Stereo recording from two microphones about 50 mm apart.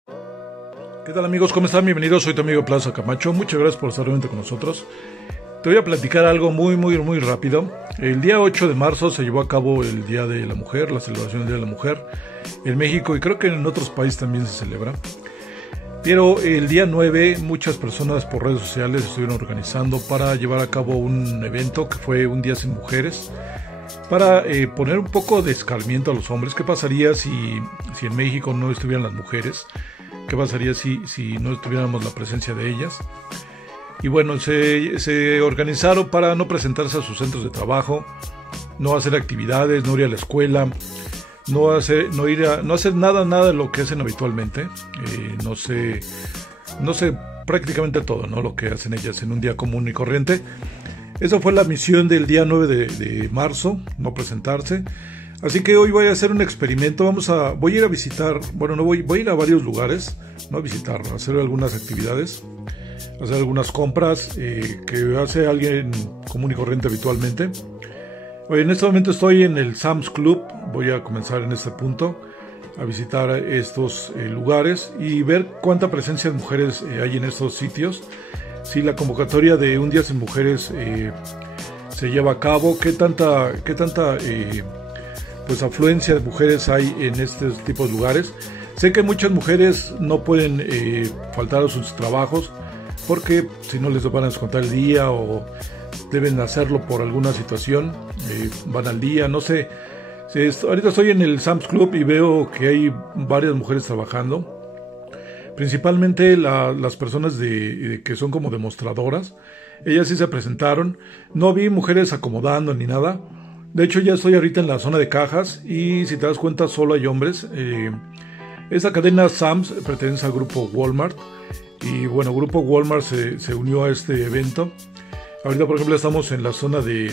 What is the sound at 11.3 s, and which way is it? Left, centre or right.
A man's voice, right.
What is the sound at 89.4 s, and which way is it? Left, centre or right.
Speech, right.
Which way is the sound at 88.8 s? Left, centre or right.
Right.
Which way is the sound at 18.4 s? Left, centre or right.
Right.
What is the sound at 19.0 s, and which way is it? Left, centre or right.
Speech, right.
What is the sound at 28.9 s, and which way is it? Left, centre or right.
Speech, right.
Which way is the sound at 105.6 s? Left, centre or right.
Right.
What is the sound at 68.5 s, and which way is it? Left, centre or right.
Speech, right.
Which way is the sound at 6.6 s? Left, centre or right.
Centre.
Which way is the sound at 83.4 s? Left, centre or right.
Right.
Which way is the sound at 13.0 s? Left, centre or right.
Right.